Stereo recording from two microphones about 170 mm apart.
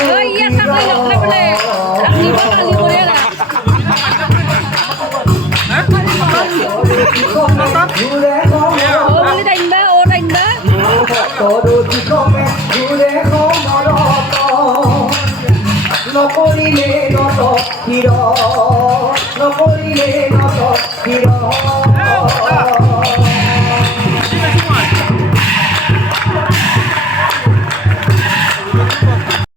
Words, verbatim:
নকৰিলে নত হিৰ নকৰিলে নত হিৰ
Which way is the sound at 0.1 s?
60° right (ahead or behind).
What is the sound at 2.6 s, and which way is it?
Music, 70° right (ahead or behind).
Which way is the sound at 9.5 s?
50° right (ahead or behind).